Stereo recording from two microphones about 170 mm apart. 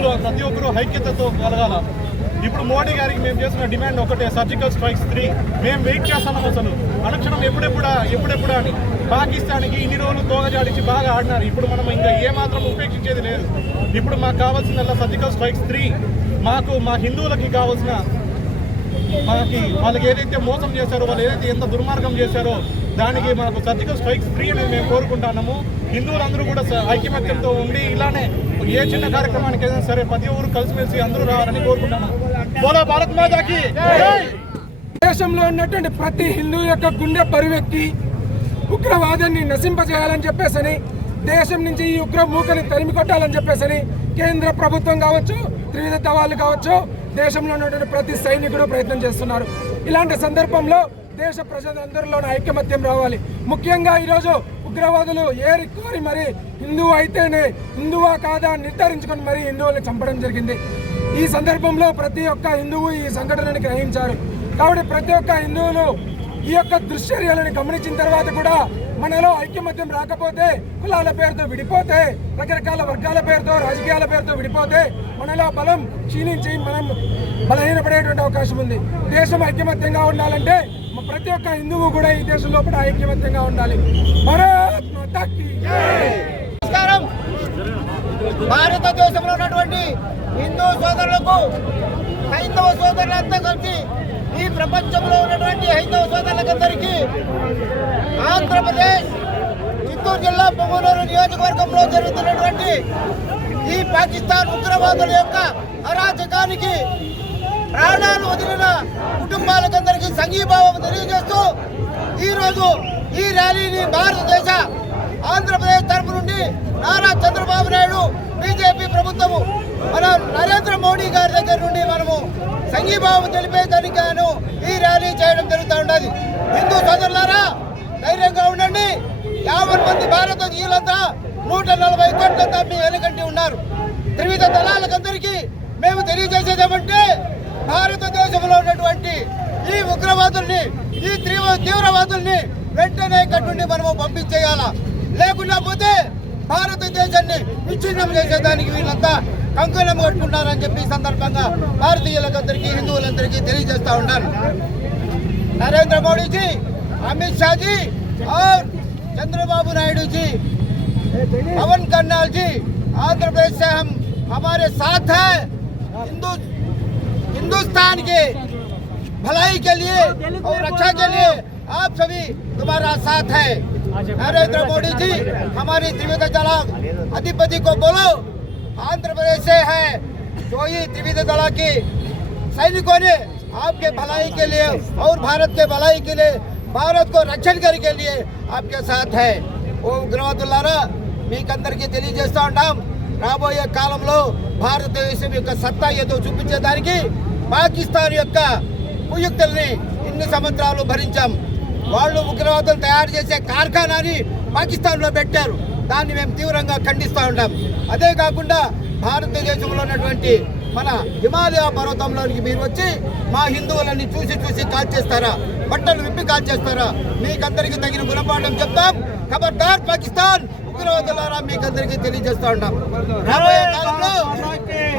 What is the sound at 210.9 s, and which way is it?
Speech, centre (ahead or behind).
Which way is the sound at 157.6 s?
5° left (ahead or behind).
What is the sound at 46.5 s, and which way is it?
Speech, 10° left (ahead or behind).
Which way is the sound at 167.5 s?
Centre (ahead or behind).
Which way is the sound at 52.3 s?
10° left (ahead or behind).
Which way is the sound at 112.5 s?
Centre (ahead or behind).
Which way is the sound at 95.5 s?
5° left (ahead or behind).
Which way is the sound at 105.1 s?
Centre (ahead or behind).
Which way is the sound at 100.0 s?
5° left (ahead or behind).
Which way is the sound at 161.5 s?
5° left (ahead or behind).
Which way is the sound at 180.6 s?
5° left (ahead or behind).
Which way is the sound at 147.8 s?
Centre (ahead or behind).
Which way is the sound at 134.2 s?
5° left (ahead or behind).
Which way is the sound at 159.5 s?
Centre (ahead or behind).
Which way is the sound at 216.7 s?
25° left (ahead or behind).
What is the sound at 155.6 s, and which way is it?
Speech, 5° left (ahead or behind).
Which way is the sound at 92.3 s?
15° left (ahead or behind).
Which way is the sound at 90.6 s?
10° left (ahead or behind).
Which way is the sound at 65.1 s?
10° left (ahead or behind).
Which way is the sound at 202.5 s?
Centre (ahead or behind).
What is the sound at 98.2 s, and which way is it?
Speech, 5° left (ahead or behind).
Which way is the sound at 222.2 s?
Centre (ahead or behind).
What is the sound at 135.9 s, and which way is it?
A man's voice, 5° left (ahead or behind).